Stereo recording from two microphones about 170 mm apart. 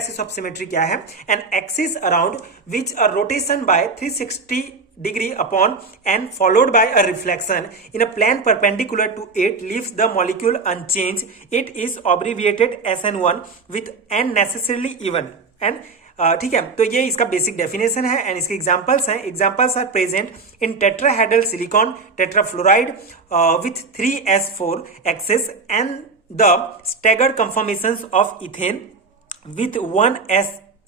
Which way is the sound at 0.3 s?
65° left (ahead or behind).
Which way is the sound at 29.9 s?
45° left (ahead or behind).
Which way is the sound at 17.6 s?
55° left (ahead or behind).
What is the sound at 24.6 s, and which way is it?
A woman's voice, 40° left (ahead or behind).